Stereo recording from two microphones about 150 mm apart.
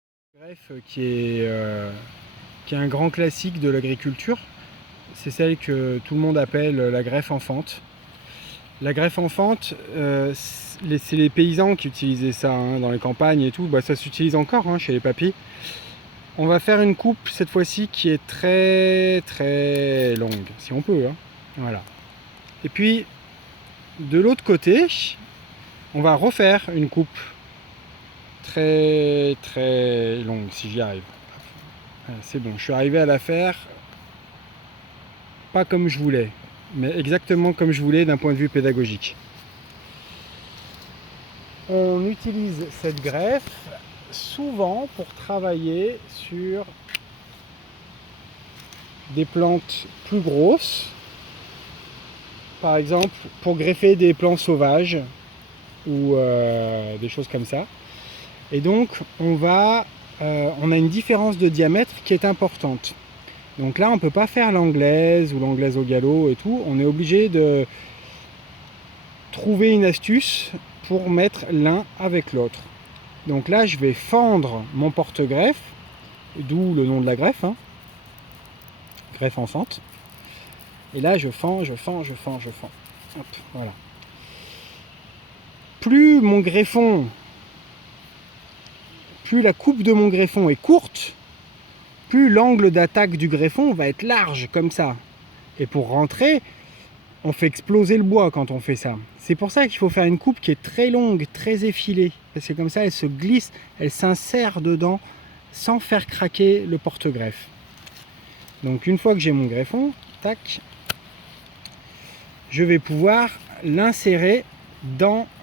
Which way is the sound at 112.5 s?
80° right.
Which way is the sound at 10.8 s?
90° right.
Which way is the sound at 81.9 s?
40° right (ahead or behind).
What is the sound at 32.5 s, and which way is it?
Speech, 70° right (ahead or behind).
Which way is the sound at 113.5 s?
65° right (ahead or behind).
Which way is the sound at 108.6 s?
65° right (ahead or behind).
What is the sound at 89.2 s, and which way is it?
Speech, 55° right (ahead or behind).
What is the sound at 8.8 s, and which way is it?
Speech, 85° right.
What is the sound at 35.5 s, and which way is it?
Speech, 80° right.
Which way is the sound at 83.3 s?
50° right (ahead or behind).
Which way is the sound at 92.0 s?
60° right (ahead or behind).